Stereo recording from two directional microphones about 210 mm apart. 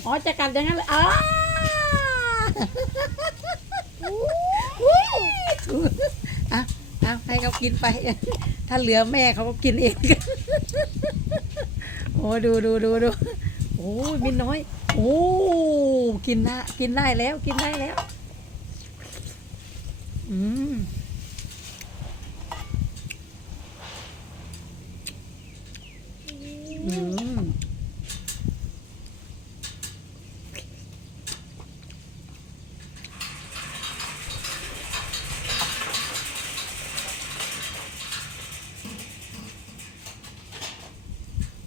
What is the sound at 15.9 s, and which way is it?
Speech, 10° left (ahead or behind).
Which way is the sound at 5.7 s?
15° left (ahead or behind).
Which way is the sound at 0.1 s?
15° left (ahead or behind).